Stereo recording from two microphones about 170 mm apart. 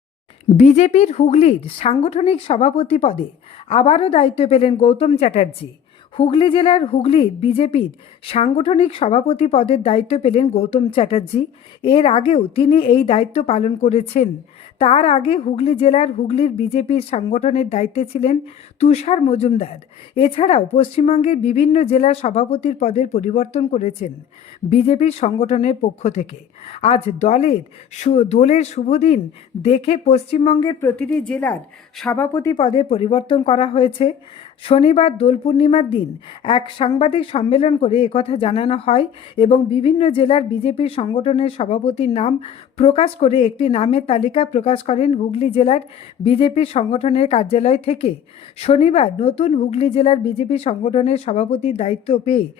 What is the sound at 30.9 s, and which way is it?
Speech, 5° left (ahead or behind).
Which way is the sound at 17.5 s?
35° left (ahead or behind).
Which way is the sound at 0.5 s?
45° left (ahead or behind).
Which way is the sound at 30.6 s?
20° left (ahead or behind).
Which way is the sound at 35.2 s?
35° left (ahead or behind).